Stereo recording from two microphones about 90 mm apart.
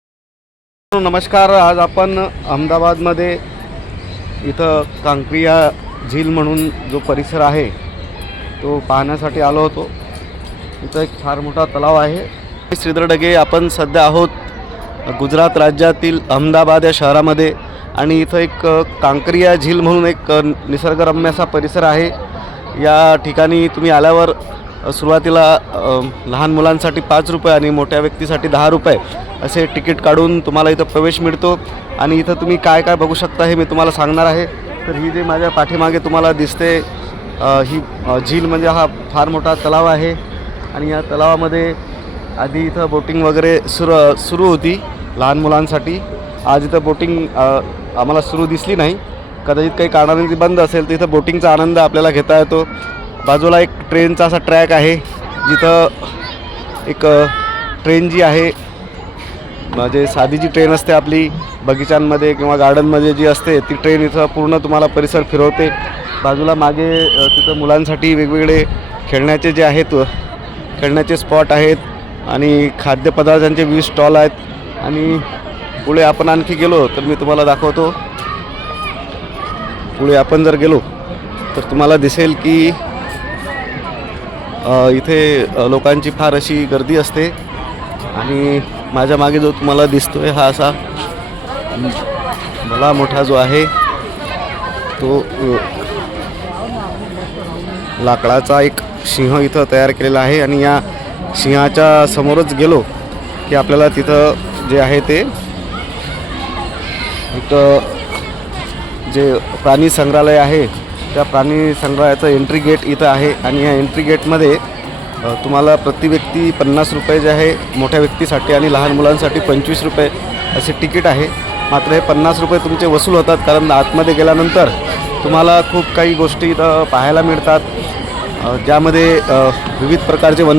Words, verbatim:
नमस्कार. आज आपण अहमदाबादमध्ये इथं कांक्रिया झील म्हणून जो परिसर आहे तो पाहण्यासाठी आलो होतो. इथं एक फार मोठा तलाव आहे. श्रीधर डगे, आपण सध्या आहोत गुजरात राज्यातील अहमदाबाद या शहरामध्ये आणि इथं एक कांक्रिया झील म्हणून एक निसर्गरम्य असा परिसर आहे. या ठिकाणी तुम्ही आल्यावर सुरुवातीला लहान मुलांसाठी पाच रुपये आणि मोठ्या व्यक्तीसाठी दहा रुपये असे तिकीट काढून तुम्हाला इथं प्रवेश मिळतो. आणि इथं तुम्ही काय काय बघू शकता हे मी तुम्हाला सांगणार आहे. तर ही जे माझ्या पाठीमागे तुम्हाला दिसते ही झील म्हणजे हा फार मोठा तलाव आहे. आणि या तलावामध्ये आधी इथं बोटिंग वगैरे सुरू सुरू होती लहान मुलांसाठी. आज इथं बोटिंग आम्हाला सुरू दिसली नाही, कदाचित काही कारणाने ती बंद असेल. तर इथं बोटिंगचा आनंद आपल्याला घेता येतो. बाजूला एक ट्रेनचा असा ट्रॅक आहे जिथं एक ट्रेन जी आहे म्हणजे साधी जी ट्रेन असते आपली बगीचांमध्ये किंवा गार्डनमध्ये जी असते ती ट्रेन इथं पूर्ण तुम्हाला परिसर फिरवते. बाजूला मागे तिथं मुलांसाठी वेगवेगळे खेळण्याचे जे आहेत खेळण्याचे स्पॉट आहेत आणि खाद्यपदार्थांचे विविध स्टॉल आहेत. आणि पुढे आपण आणखी गेलो तर मी तुम्हाला दाखवतो. पुढे आपण जर गेलो तर तुम्हाला दिसेल की इथे लोकांची फार अशी गर्दी असते. आणि माझ्या मागे जो तुम्हाला दिसतोय हा असा भला मोठा जो आहे तो लाकडाचा एक सिंह इथं तयार केलेला आहे. आणि या सिंहाच्या समोरच गेलो की आपल्याला तिथं जे आहे ते एक जे प्राणी संग्रहालय आहे त्या प्राणी संग्रहालयाचं एंट्री गेट इथं आहे. आणि या एंट्री गेटमध्ये तुम्हाला प्रति व्यक्ती पन्नास रुपये जे आहे मोठ्या व्यक्तीसाठी आणि लहान मुलांसाठी पंचवीस रुपये असे तिकीट आहे. मात्र हे पन्नास रुपये तुमचे वसूल होतात कारण आतमध्ये गेल्यानंतर तुम्हाला खूप काही गोष्टी इथं पाहायला मिळतात ज्यामध्ये विविध प्रकारचे वन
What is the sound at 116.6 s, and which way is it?
Speech, 15° left (ahead or behind).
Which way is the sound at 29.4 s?
20° left (ahead or behind).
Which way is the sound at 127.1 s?
15° right (ahead or behind).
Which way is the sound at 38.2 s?
5° left (ahead or behind).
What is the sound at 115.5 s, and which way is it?
Speech, 25° right (ahead or behind).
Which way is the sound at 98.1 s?
5° right (ahead or behind).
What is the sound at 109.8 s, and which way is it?
Speech, 10° left (ahead or behind).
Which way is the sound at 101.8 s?
10° right (ahead or behind).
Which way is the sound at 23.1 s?
5° left (ahead or behind).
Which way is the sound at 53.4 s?
10° left (ahead or behind).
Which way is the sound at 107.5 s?
10° right (ahead or behind).